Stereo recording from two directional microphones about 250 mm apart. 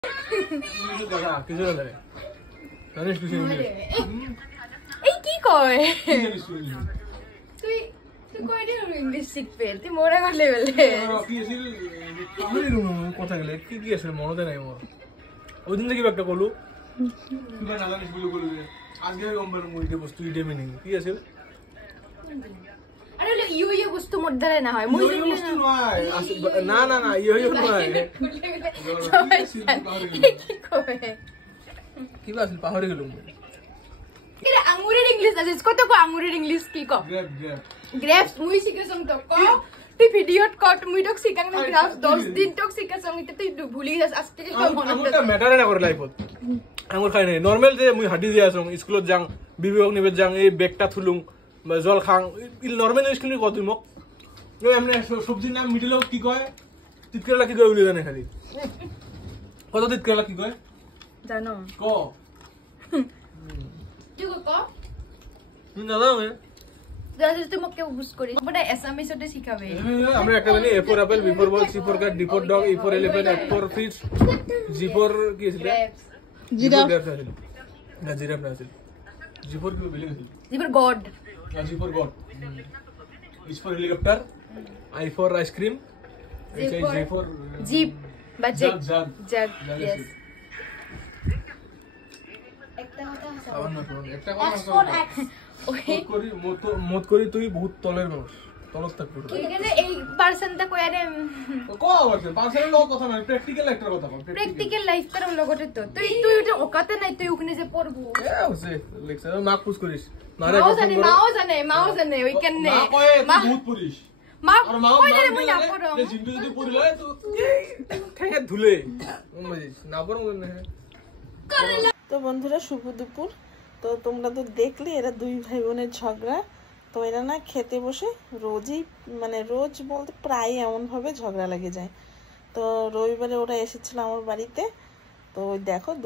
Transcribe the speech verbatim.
কিছু না জানে জানিস কিছু এই কি কয় তুই তুই কই রে ইংলিশ শিখবে তুই মোরা গলে বলে কি ছিল আমি কথা গেলে কি কি আছে মনে নাই মোর ওই দিন থেকে একটা কলু তুই না জানিস বলে বলবে আজকে গম্বার মুইতে বস্তু ইডে মিনিং কি আছে আরে লো ইউ ইউ বস্তু মোর ধরে না হয় মুই বস্তু নয় না না না ইউ ইউ নয় কি কই কি বাসল পাহরে গেলুম এর আঙ্গুরের ইংলিশ আছে কত কো আঙ্গুরের ইংলিশ কি কো গ্রেপ গ্রেপ গ্রেপস মুই শিখেছম তো ক তুই ভিডিওত কট মুই টক শিখাং না গ্রেপস দশ দিন টক শিখাছম ইতে তুই ভুলি যাস আজকে কি মনে আঙ্গুরটা ম্যাটার না করে লাইফত আঙ্গুর খাই নাই নরমাল যে মুই হাডি দিয়া আছং স্কুলত যাং বিবিওক নিবে যাং এই বেগটা থুলুং জল খাং ইল নরমাল স্কুলে কত মোক এই এমনে সবজির নাম মিডিল কি কয় তিতকেলা কি কয় উলি জানে খালি কত তিতকেলা কি কয় জানো ক তুই ক তুই না জানো দাদা তুই মোক কে বুঝ করি মানে এসামিসতে শিখাবে আমরা একটা জানি A for Apple B for ball C for cat D for dog E for elephant F for fish G for কি ছিল জিরাফ না জিরাফ না ছিল জি ফর কি বলে G for god G for god E for helicopter I for ice cream G for zip বাজে জাগ জাগ yes একটা কথা সাবান না করুন একটা কথা ওকে করি মত মত করি তুই বহুত তলের মানুষ তলস থাক পুরো এখানে এই পার্সনটা কই আরে কো আছে পার্সন লোক কথা না প্র্যাকটিক্যাল একটা কথা কো প্র্যাকটিক্যাল লাইফ তার লগতে তো তুই তুই এটা ওকাতে নাই তুই ওখানে যে পড়বো এ ওসে লেকচার মাক পুশ করিস মারে মাও জানে মাও জানে মাও জানে ওই কেনে মা বহুত পুরিস মা কই রে মুই না পড়ো যে জিন্টু যদি পড়িলে তো ঠেকে ধুলে না পড়ো না তো বন্ধুরা শুভ দুপুর তো তোমরা তো দেখলে এরা দুই ভাই বোনের ঝগড়া তো এরা না খেতে বসে রোজই মানে রোজ বলতে প্রায় এমনভাবে ঝগড়া লেগে যায় তো রবিবারে ওরা এসেছিল আমার বাড়িতে তো দেখো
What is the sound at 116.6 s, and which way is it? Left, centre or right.
A man's voice, left.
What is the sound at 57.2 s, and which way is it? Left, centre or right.
Speech, left.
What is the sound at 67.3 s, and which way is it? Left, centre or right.
A woman's voice, centre.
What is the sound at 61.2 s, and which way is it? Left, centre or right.
A woman's voice, centre.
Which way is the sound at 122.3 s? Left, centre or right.
Centre.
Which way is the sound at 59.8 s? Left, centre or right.
Centre.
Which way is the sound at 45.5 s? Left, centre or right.
Centre.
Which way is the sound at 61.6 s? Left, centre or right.
Centre.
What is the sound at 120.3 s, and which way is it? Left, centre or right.
A man's voice, centre.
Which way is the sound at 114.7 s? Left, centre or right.
Left.